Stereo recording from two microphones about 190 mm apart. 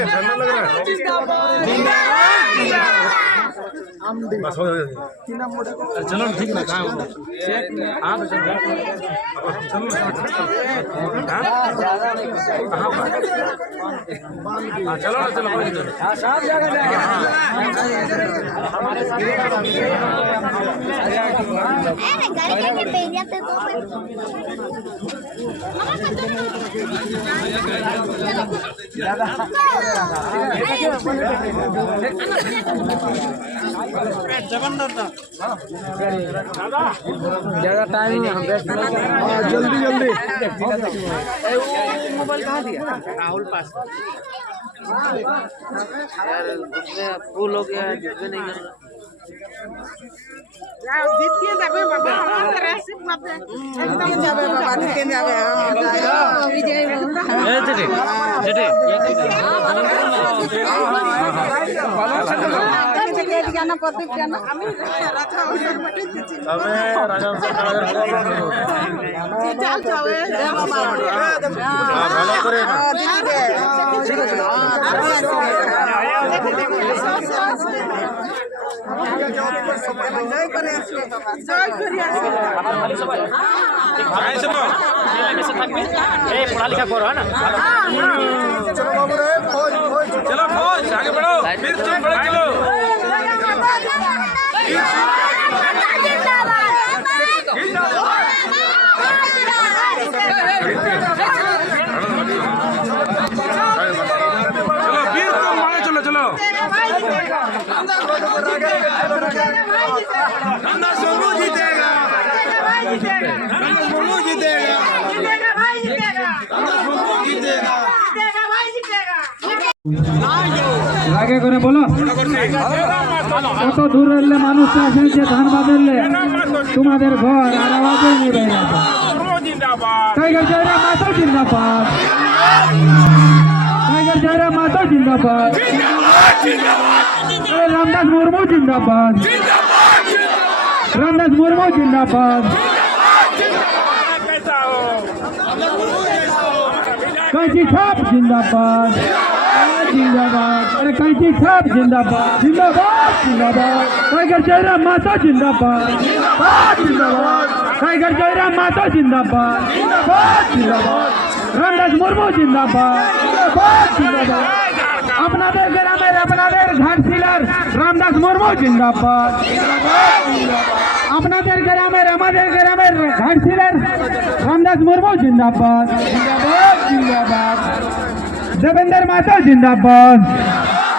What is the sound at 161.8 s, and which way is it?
A man's voice, 10° left (ahead or behind).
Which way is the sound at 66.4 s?
15° left (ahead or behind).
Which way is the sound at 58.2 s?
Centre (ahead or behind).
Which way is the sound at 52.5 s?
10° left (ahead or behind).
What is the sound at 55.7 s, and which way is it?
A man's voice, 15° left (ahead or behind).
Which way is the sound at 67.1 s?
5° right (ahead or behind).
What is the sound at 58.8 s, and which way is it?
Speech, 30° left (ahead or behind).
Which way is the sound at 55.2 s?
40° left (ahead or behind).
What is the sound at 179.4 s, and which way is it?
A man's voice, centre (ahead or behind).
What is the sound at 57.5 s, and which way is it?
Speech, 20° right (ahead or behind).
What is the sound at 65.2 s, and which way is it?
Speech, 35° left (ahead or behind).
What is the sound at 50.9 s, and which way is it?
A man's voice, 10° left (ahead or behind).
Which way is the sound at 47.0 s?
15° left (ahead or behind).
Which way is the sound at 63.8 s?
20° left (ahead or behind).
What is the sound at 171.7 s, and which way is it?
A man's voice, 20° left (ahead or behind).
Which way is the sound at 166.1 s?
20° left (ahead or behind).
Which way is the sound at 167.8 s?
15° left (ahead or behind).